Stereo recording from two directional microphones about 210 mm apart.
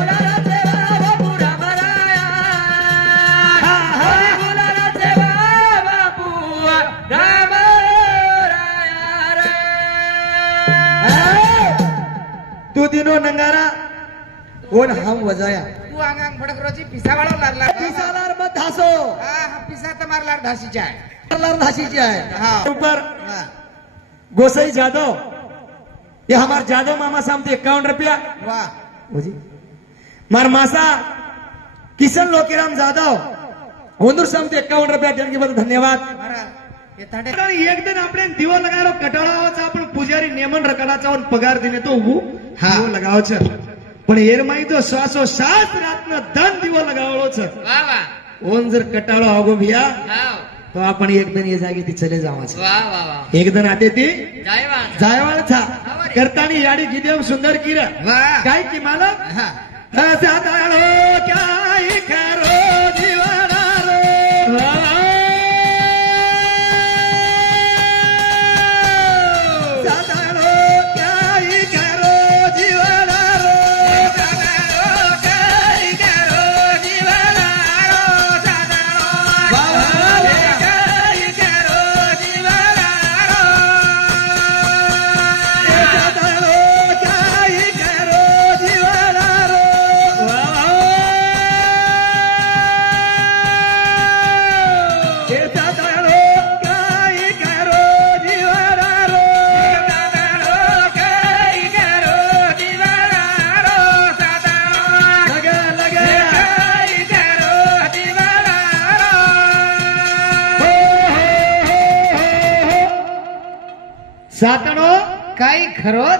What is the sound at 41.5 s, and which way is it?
A man's voice, 60° right (ahead or behind).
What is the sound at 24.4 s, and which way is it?
A man's voice, 30° right (ahead or behind).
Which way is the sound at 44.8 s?
25° right (ahead or behind).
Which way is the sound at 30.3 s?
30° right (ahead or behind).